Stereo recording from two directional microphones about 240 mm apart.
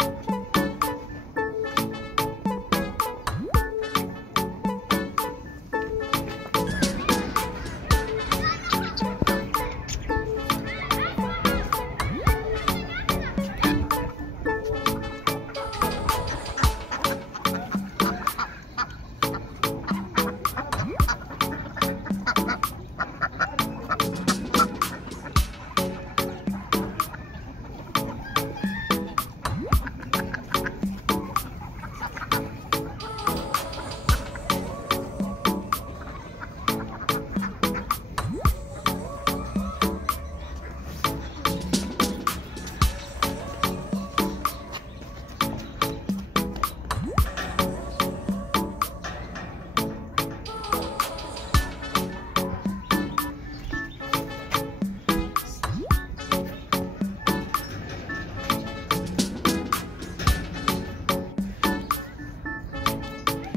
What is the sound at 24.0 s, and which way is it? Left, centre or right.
Music, centre.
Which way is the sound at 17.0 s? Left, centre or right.
Centre.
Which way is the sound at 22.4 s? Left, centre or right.
Centre.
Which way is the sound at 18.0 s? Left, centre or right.
Left.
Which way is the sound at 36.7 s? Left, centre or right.
Centre.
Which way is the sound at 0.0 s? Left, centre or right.
Centre.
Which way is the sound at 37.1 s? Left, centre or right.
Centre.